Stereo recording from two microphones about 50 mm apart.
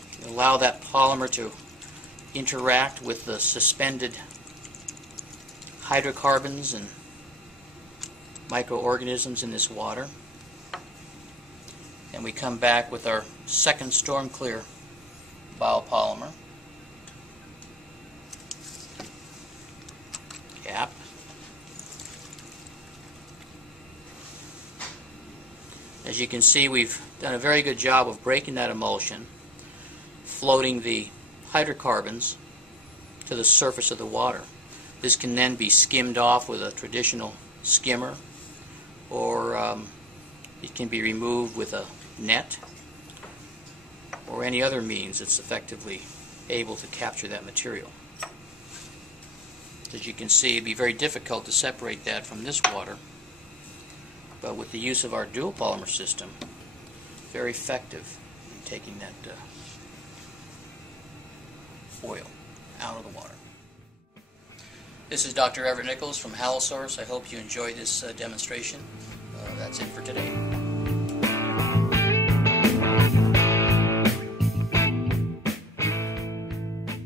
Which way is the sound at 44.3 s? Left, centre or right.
Right.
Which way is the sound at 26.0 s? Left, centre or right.
Right.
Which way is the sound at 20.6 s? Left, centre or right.
Right.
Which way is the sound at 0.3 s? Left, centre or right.
Right.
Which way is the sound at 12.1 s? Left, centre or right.
Right.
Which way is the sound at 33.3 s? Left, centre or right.
Right.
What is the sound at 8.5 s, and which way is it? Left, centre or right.
Speech, right.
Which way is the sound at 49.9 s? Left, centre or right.
Right.